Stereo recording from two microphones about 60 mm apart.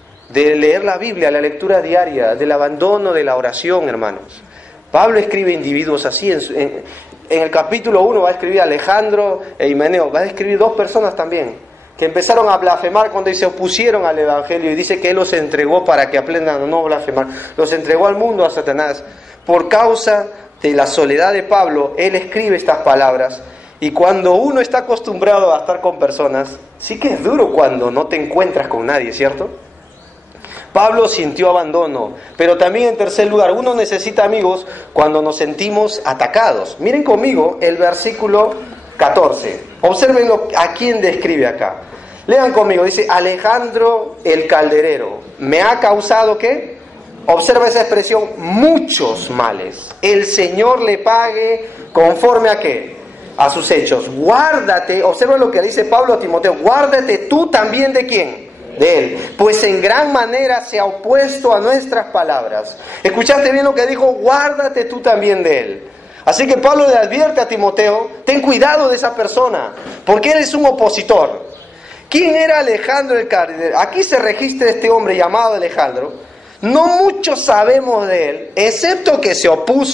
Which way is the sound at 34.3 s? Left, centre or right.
Right.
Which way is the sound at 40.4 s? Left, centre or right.
Centre.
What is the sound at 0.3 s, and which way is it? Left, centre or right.
A man's voice, centre.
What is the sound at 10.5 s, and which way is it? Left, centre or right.
A man's voice, right.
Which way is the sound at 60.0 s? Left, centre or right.
Right.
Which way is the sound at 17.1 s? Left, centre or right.
Right.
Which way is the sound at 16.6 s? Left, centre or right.
Right.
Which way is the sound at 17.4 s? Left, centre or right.
Right.